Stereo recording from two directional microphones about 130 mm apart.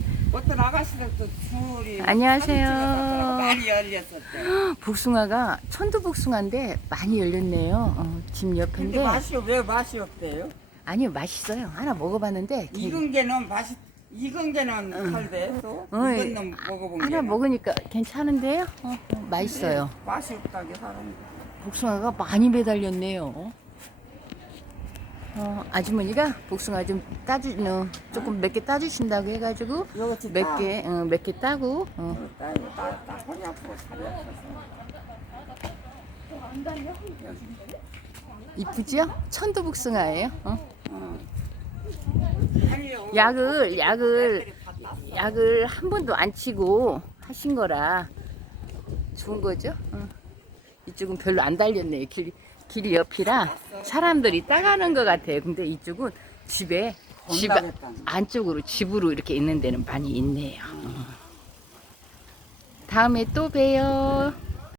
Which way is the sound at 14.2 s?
80° right.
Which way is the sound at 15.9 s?
20° right (ahead or behind).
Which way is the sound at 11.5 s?
20° right (ahead or behind).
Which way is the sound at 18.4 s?
15° right (ahead or behind).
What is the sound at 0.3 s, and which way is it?
Speech, 60° right (ahead or behind).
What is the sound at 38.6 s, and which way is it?
Speech, 30° right (ahead or behind).